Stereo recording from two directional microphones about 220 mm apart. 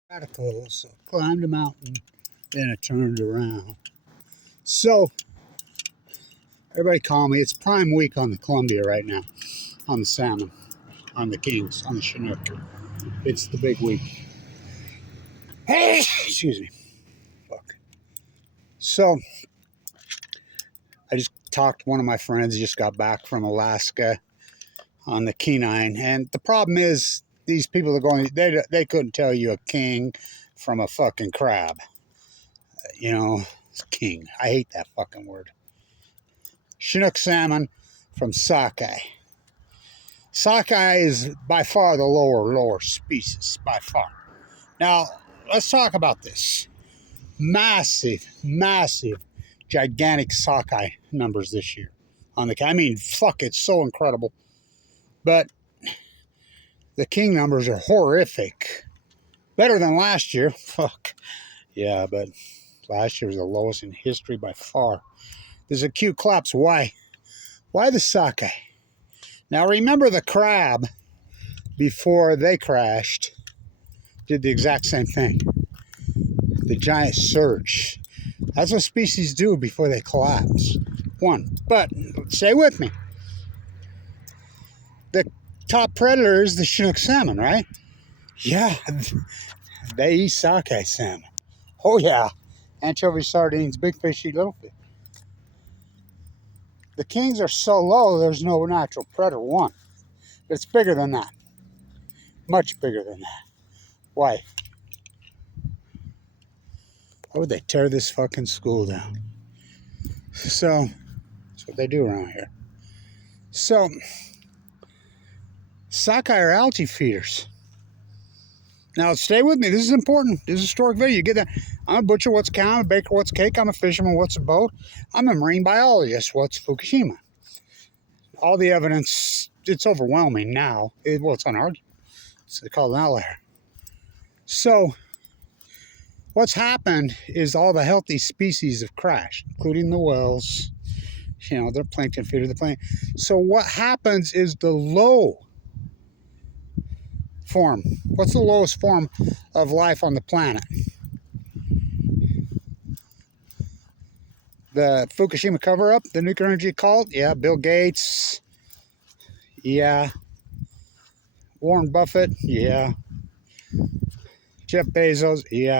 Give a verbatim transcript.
radicals, climbed a mountain, then it turned around. So, everybody calm me. It's prime week on the Columbia right now, on the salmon, on the kings, on the Chinook. It's the big week. Hey, excuse me. Fuck. So, I just talked to one of my friends, just got back from Alaska on the Kenai, and the problem is, these people are going, they they couldn't tell you a king from a fucking crab. You know, king. I hate that fucking word. Chinook salmon from sockeye. Sockeye is by far the lower, lower species, by far. Now, let's talk about this. Massive, massive, gigantic sockeye numbers this year on the, I mean, fuck, it's so incredible. But the king numbers are horrific. Better than last year. Fuck. Yeah, but last year was the lowest in history by far. There's a cute collapse. Why? Why the sockeye? Now remember the crab, before they crashed, did the exact same thing. The giant surge. That's what species do before they collapse. One. But, stay with me. The top predator is the Chinook salmon, right? Yeah, they eat sockeye salmon. Oh yeah, anchovy, sardines, big fish eat little fish. The kings are so low, there's no natural predator, one. But it's bigger than that. Much bigger than that. Why? Why would they tear this fucking school down? So, that's what they do around here. So, sockeye are algae feeders. Now, stay with me. This is important. This is a historic video. You get that. I'm a butcher. What's a cow? I'm a baker. What's a cake? I'm a fisherman. What's a boat? I'm a marine biologist. What's Fukushima? All the evidence, it's overwhelming now. It, well, it's unarguable. It's called an outlier. So, what's happened is all the healthy species have crashed, including the whales. You know, they're plankton feeder. The plankton. So, what happens is the low form. What's the lowest form of life on the planet? The Fukushima cover-up, the nuclear energy cult? Yeah, Bill Gates. Yeah. Warren Buffett? Yeah. Jeff Bezos? Yeah.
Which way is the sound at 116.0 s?
50° right (ahead or behind).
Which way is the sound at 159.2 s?
45° right (ahead or behind).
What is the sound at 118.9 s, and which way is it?
Speech, 45° right (ahead or behind).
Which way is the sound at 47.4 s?
40° right (ahead or behind).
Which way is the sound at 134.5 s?
50° right (ahead or behind).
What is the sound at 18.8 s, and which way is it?
A man's voice, 35° right (ahead or behind).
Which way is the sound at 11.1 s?
35° right (ahead or behind).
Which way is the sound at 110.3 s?
45° right (ahead or behind).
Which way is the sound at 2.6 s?
35° right (ahead or behind).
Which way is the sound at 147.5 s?
45° right (ahead or behind).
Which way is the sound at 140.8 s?
45° right (ahead or behind).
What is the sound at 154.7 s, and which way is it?
Speech, 45° right (ahead or behind).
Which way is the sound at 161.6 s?
45° right (ahead or behind).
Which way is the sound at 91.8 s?
20° right (ahead or behind).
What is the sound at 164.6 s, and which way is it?
Speech, 45° right (ahead or behind).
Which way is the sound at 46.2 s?
40° right (ahead or behind).